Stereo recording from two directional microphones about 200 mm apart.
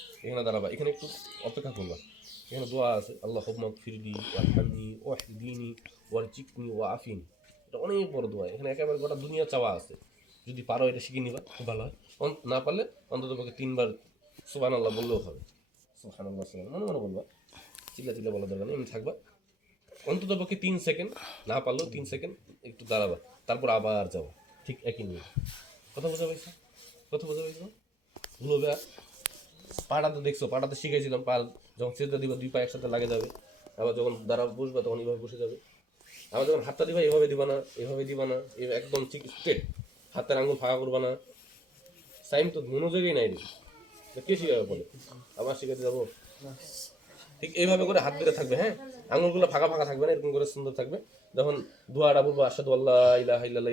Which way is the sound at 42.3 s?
20° right (ahead or behind).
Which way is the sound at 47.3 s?
15° right (ahead or behind).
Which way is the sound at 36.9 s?
15° right (ahead or behind).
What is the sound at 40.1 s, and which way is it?
Speech, 25° right (ahead or behind).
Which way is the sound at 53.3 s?
15° right (ahead or behind).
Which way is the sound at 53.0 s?
5° right (ahead or behind).